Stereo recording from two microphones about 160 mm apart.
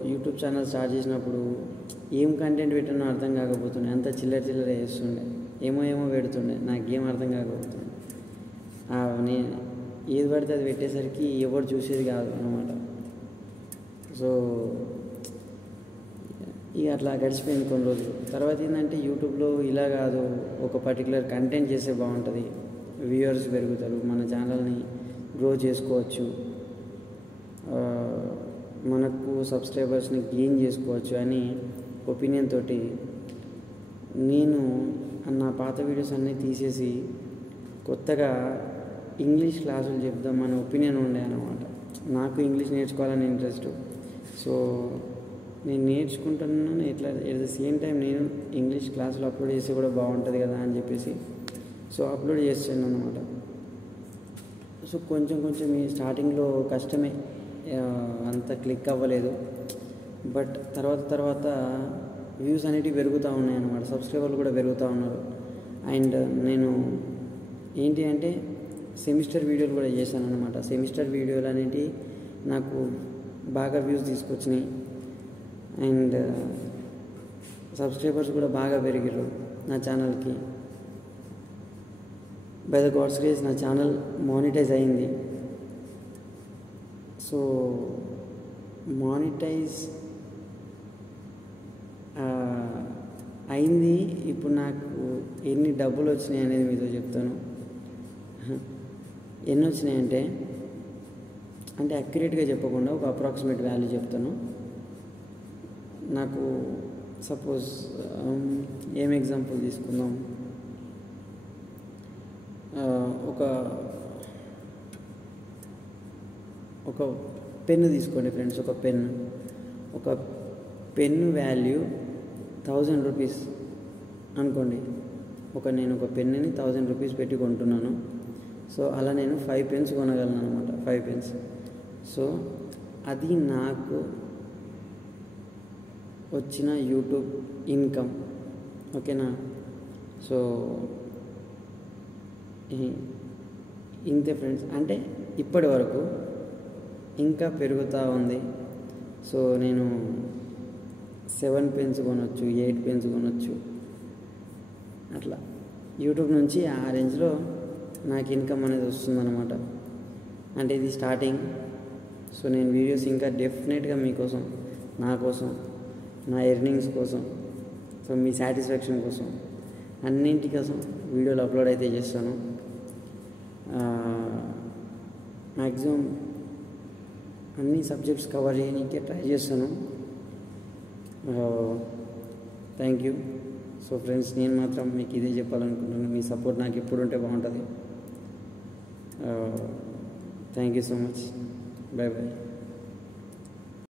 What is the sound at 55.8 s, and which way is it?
Speech, 10° left (ahead or behind).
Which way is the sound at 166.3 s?
15° left (ahead or behind).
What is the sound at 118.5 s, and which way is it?
A man's voice, 10° left (ahead or behind).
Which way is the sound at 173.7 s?
15° left (ahead or behind).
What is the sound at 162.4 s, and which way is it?
A man's voice, 15° left (ahead or behind).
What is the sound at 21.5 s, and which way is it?
A man's voice, 10° left (ahead or behind).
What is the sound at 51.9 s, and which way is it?
Speech, 10° left (ahead or behind).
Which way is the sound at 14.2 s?
10° left (ahead or behind).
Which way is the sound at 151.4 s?
15° left (ahead or behind).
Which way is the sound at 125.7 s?
10° left (ahead or behind).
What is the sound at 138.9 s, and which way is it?
Speech, 10° left (ahead or behind).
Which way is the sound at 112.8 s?
10° left (ahead or behind).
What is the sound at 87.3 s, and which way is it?
A man's voice, 15° left (ahead or behind).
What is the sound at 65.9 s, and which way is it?
A man's voice, 10° left (ahead or behind).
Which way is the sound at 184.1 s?
10° left (ahead or behind).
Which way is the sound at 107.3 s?
10° left (ahead or behind).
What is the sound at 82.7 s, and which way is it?
A man's voice, 15° left (ahead or behind).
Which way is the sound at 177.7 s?
15° left (ahead or behind).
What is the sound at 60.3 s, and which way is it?
Speech, 10° left (ahead or behind).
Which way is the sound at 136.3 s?
10° left (ahead or behind).